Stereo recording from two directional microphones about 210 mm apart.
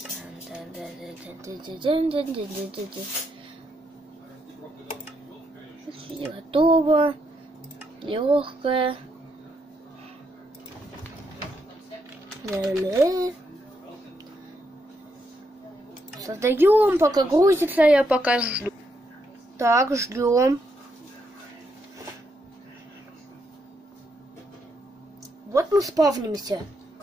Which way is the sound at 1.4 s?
20° right (ahead or behind).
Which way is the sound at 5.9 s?
25° right (ahead or behind).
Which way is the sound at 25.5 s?
15° right (ahead or behind).